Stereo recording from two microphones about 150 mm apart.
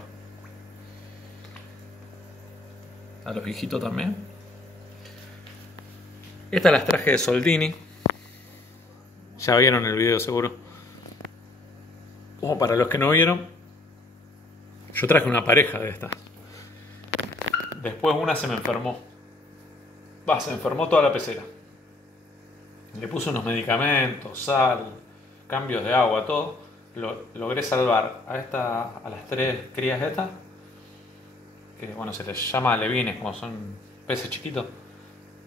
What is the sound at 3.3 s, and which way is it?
Speech, 5° left (ahead or behind).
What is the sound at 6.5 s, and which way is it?
Speech, 5° left (ahead or behind).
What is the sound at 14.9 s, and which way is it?
A man's voice, 10° left (ahead or behind).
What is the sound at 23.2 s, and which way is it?
Speech, 10° left (ahead or behind).